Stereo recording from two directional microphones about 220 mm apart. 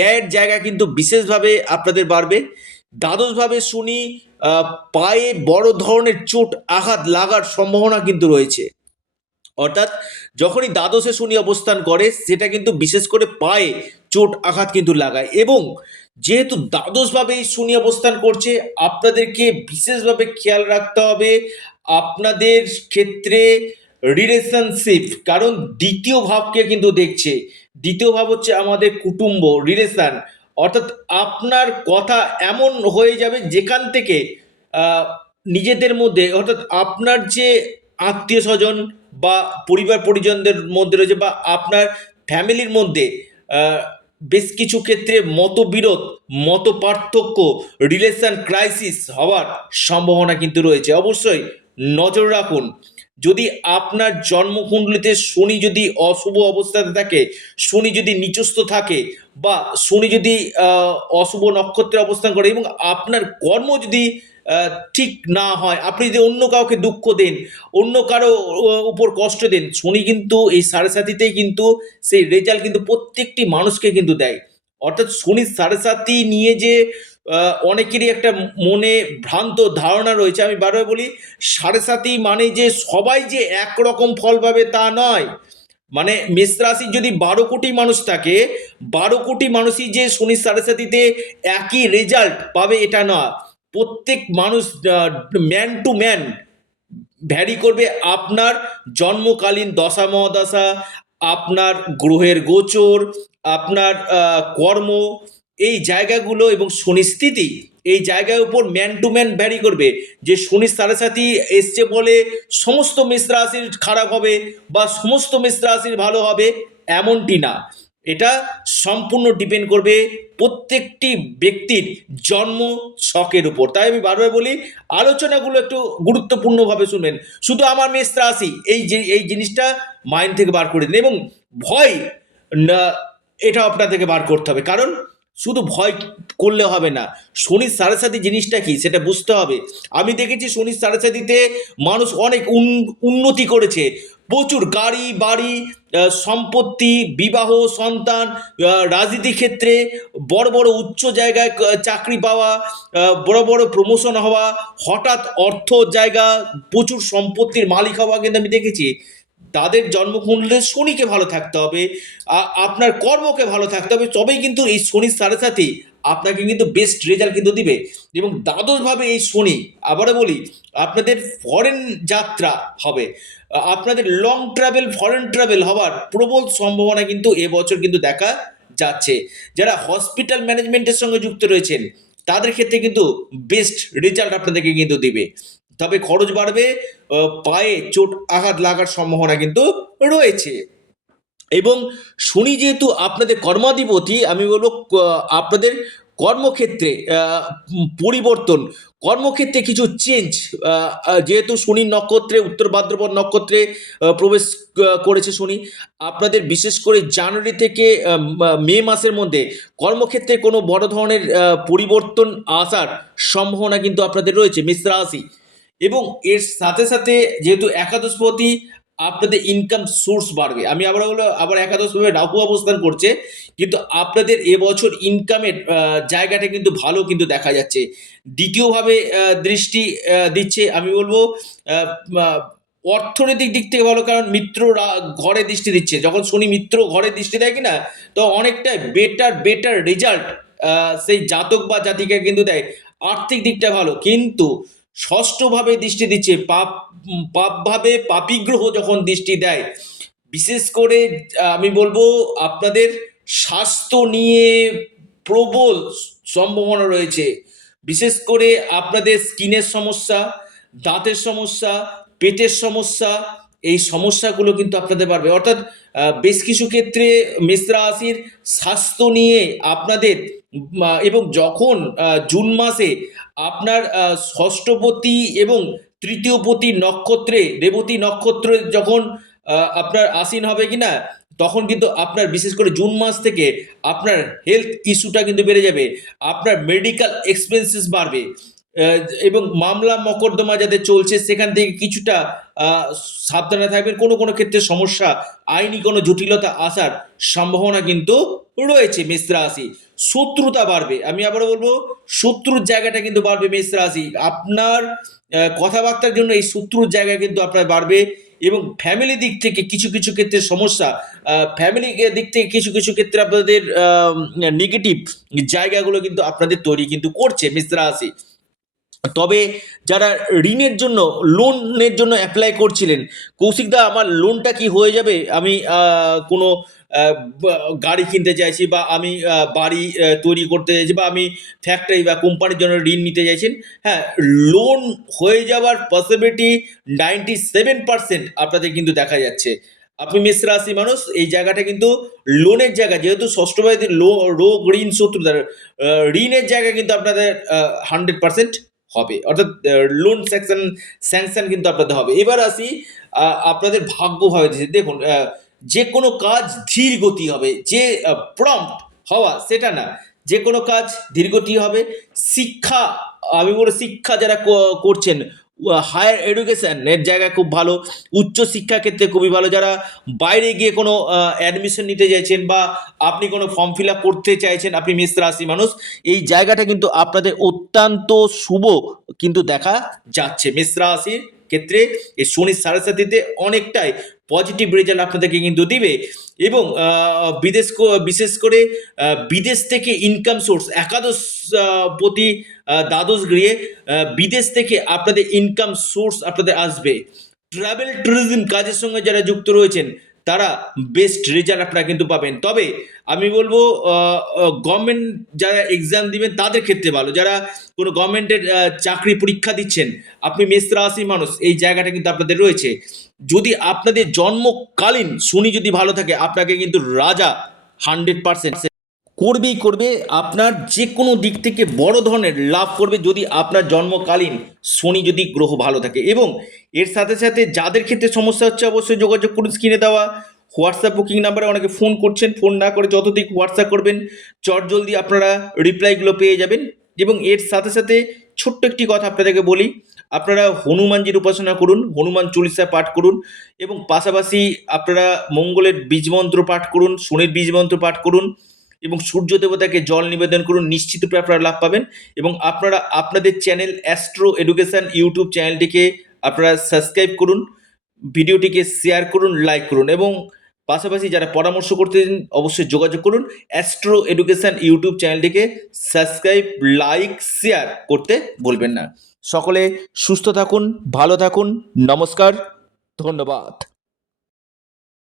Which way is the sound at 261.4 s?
40° right (ahead or behind).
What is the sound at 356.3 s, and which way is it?
A man's voice, 35° right (ahead or behind).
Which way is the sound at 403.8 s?
35° right (ahead or behind).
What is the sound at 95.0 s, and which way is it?
Speech, 35° right (ahead or behind).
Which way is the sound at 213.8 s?
20° right (ahead or behind).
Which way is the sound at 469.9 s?
20° right (ahead or behind).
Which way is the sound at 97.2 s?
35° right (ahead or behind).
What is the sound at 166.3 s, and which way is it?
Speech, 35° right (ahead or behind).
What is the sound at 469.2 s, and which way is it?
Speech, 15° right (ahead or behind).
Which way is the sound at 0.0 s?
25° right (ahead or behind).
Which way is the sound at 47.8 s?
35° right (ahead or behind).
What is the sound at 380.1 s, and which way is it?
Speech, 35° right (ahead or behind).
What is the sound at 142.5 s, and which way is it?
A man's voice, 30° right (ahead or behind).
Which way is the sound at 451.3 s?
30° right (ahead or behind).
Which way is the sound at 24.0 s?
35° right (ahead or behind).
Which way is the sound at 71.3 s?
35° right (ahead or behind).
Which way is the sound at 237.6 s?
40° right (ahead or behind).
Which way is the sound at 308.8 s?
40° right (ahead or behind).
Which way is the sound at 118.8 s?
35° right (ahead or behind).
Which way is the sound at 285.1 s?
35° right (ahead or behind).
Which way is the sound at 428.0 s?
30° right (ahead or behind).